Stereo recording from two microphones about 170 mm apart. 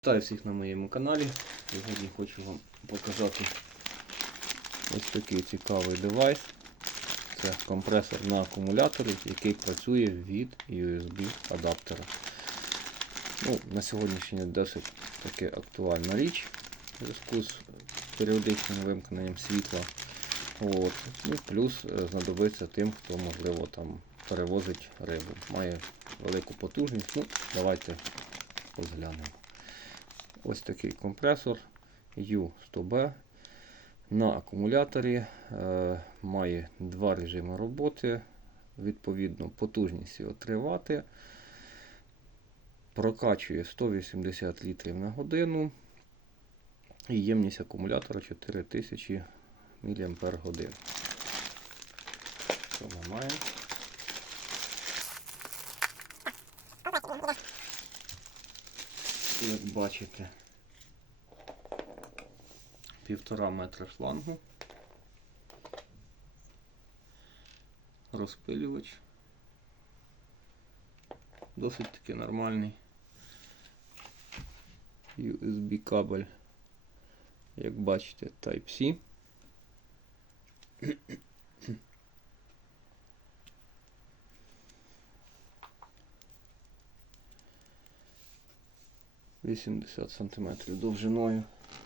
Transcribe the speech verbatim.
Вітаю всіх на моєму каналі. Сьогодні хочу вам показати ось такий цікавий девайс. Це компресор на акумуляторі, який працює від ю ес бі адаптера. Ну, на сьогоднішній день досить таки актуальна річ у зв'язку з періодичним вимкненням світла. От. Ну, плюс знадобиться тим, хто, можливо, там перевозить рибу. Має велику потужність. Ну, давайте розглянемо. Ось такий компресор ю сто бі на акумуляторі, е, має два режими роботи, відповідно потужність його три вати, прокачує сто вісімдесят літрів на годину і ємність акумулятора чотири тисячі міліампер годин. Що ми маємо? Як бачите, півтора метра шлангу, розпилювач, досить таки нормальний ю ес бі кабель, як бачите, Type-C. вісімдесят сантиметрів довжиною.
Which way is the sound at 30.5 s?
55° right (ahead or behind).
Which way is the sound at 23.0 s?
65° right (ahead or behind).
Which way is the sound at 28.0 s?
Centre (ahead or behind).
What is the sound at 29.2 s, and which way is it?
Speech, 5° left (ahead or behind).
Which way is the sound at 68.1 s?
90° right.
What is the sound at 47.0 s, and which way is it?
Speech, 60° right (ahead or behind).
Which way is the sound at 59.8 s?
60° right (ahead or behind).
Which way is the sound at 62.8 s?
90° right.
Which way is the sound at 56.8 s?
20° right (ahead or behind).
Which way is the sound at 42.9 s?
60° right (ahead or behind).